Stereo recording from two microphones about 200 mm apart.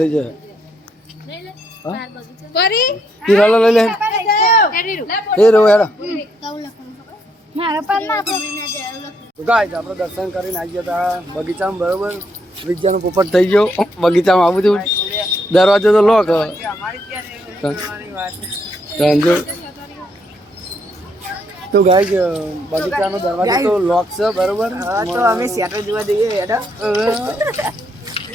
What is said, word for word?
દર્શન કરીને આવી ગયા હતા બગીચામાં. બરોબર, વિદ્યાનો પોપટ થઈ ગયો બગીચામાં. આવું બધું દરવાજો તો લોક. તો ગાય બગીચાનો દરવાજો તો લોક છે. બરોબર, તો અમે સેટર જોવા જઈએ.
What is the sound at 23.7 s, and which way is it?
Speech, 5° right (ahead or behind).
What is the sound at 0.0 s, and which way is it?
Speech, 5° left (ahead or behind).